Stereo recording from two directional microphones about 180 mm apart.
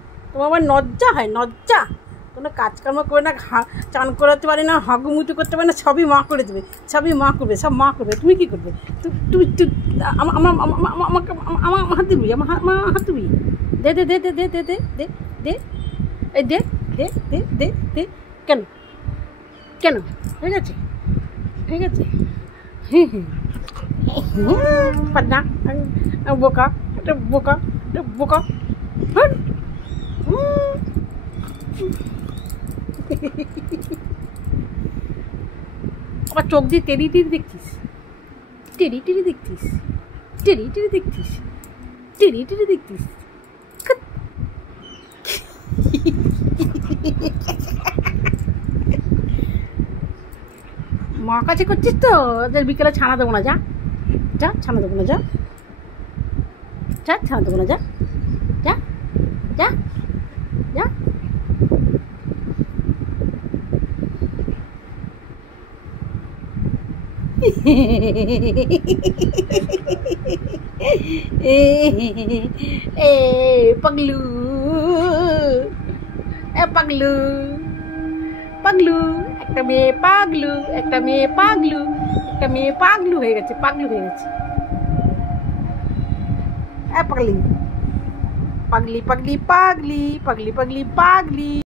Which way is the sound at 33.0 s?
15° left (ahead or behind).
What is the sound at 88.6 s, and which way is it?
A woman's voice, 10° left (ahead or behind).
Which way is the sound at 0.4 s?
Centre (ahead or behind).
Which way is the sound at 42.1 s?
10° left (ahead or behind).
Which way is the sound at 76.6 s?
20° left (ahead or behind).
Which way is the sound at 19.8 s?
5° left (ahead or behind).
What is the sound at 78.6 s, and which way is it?
A woman's voice, 10° left (ahead or behind).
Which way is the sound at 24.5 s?
10° left (ahead or behind).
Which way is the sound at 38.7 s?
5° right (ahead or behind).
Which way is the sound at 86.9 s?
10° left (ahead or behind).